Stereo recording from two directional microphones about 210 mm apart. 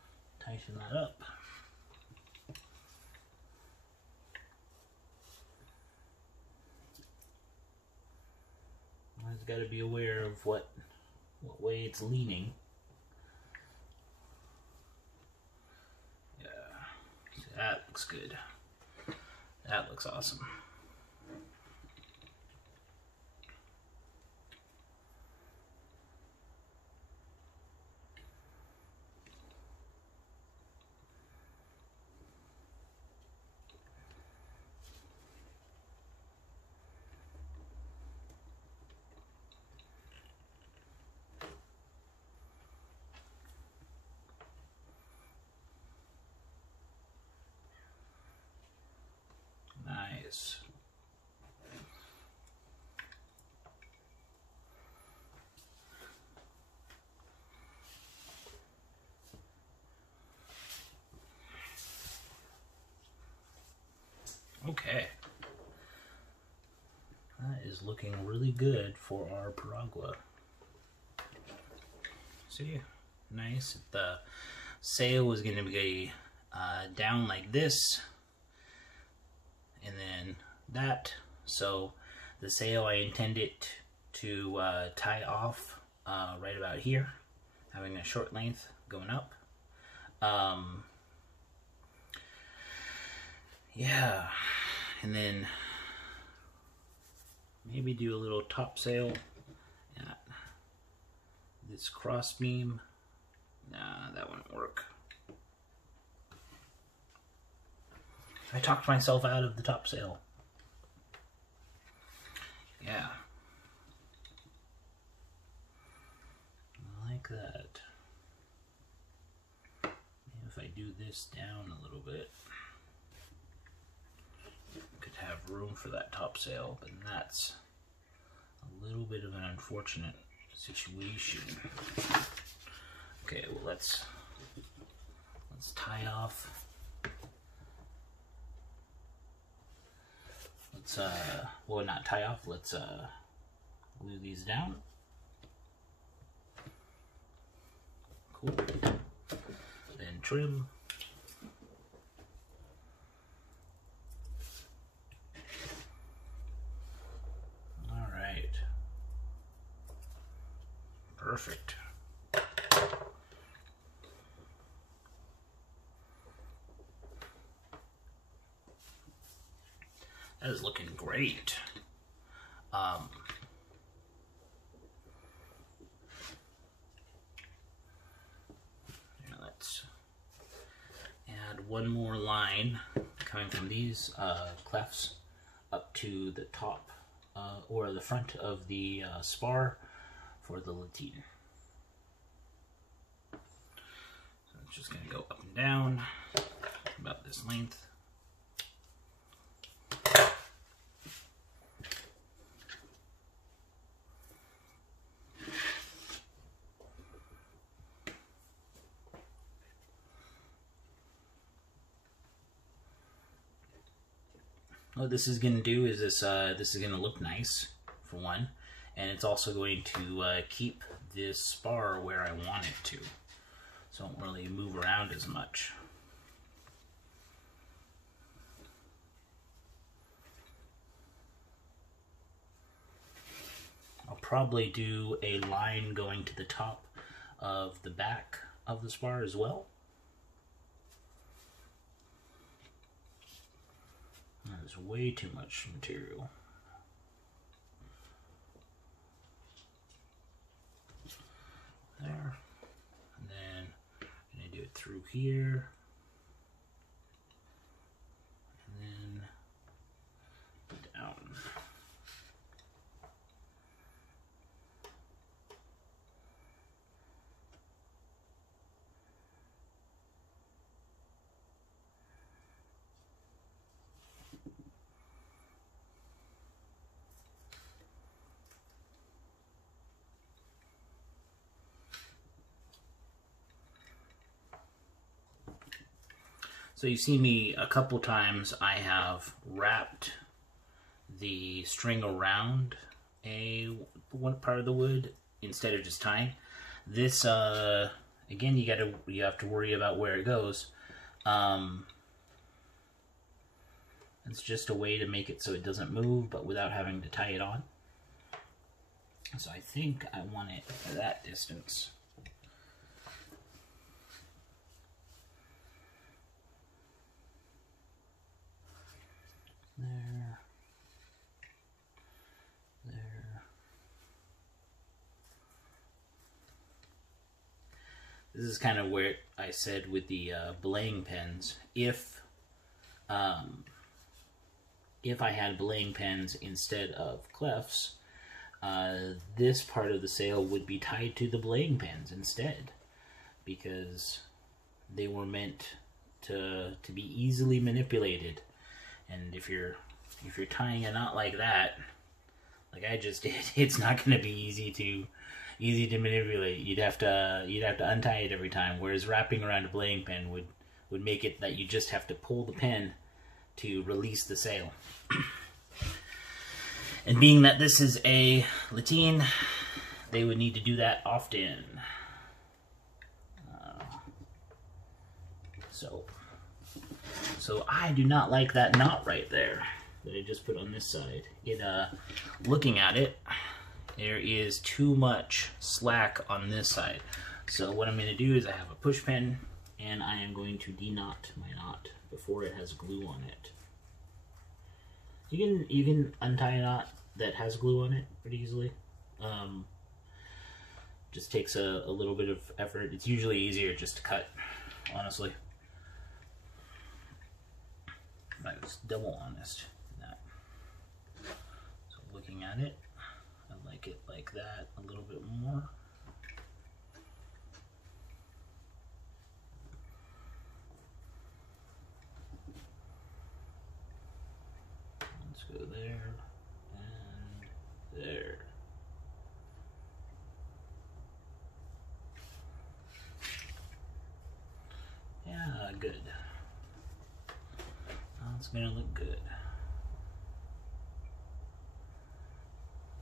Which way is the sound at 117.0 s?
Centre (ahead or behind).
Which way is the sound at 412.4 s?
Centre (ahead or behind).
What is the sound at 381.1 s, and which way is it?
Speech, 5° left (ahead or behind).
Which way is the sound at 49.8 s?
5° left (ahead or behind).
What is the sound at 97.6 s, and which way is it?
Speech, 10° right (ahead or behind).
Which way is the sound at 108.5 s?
10° left (ahead or behind).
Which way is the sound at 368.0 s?
20° right (ahead or behind).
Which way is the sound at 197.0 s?
Centre (ahead or behind).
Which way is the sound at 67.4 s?
10° left (ahead or behind).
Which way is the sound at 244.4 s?
5° left (ahead or behind).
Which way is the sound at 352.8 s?
Centre (ahead or behind).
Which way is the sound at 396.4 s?
5° left (ahead or behind).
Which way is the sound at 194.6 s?
10° right (ahead or behind).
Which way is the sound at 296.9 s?
Centre (ahead or behind).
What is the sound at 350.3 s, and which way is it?
Speech, 10° left (ahead or behind).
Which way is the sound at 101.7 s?
5° right (ahead or behind).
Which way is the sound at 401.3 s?
5° left (ahead or behind).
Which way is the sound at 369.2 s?
5° left (ahead or behind).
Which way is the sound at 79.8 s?
Centre (ahead or behind).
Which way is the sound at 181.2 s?
5° left (ahead or behind).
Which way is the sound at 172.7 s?
5° left (ahead or behind).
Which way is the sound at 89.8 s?
10° left (ahead or behind).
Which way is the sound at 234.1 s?
5° left (ahead or behind).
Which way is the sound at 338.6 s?
5° left (ahead or behind).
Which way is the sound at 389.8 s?
10° left (ahead or behind).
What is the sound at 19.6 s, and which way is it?
Speech, 5° left (ahead or behind).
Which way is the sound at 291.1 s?
5° right (ahead or behind).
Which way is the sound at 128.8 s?
10° left (ahead or behind).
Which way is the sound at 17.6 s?
Centre (ahead or behind).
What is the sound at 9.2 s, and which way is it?
Speech, 15° left (ahead or behind).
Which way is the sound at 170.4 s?
5° right (ahead or behind).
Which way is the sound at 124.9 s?
5° left (ahead or behind).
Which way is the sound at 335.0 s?
10° left (ahead or behind).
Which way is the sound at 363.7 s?
5° left (ahead or behind).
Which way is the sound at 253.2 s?
Centre (ahead or behind).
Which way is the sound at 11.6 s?
15° left (ahead or behind).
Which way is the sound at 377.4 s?
10° left (ahead or behind).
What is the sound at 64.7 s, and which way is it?
Speech, centre (ahead or behind).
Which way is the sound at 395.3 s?
10° left (ahead or behind).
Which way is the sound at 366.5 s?
5° left (ahead or behind).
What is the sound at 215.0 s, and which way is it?
Speech, 5° left (ahead or behind).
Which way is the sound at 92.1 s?
5° left (ahead or behind).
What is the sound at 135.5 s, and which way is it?
Speech, 5° right (ahead or behind).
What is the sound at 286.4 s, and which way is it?
Speech, 15° right (ahead or behind).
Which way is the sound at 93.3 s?
5° left (ahead or behind).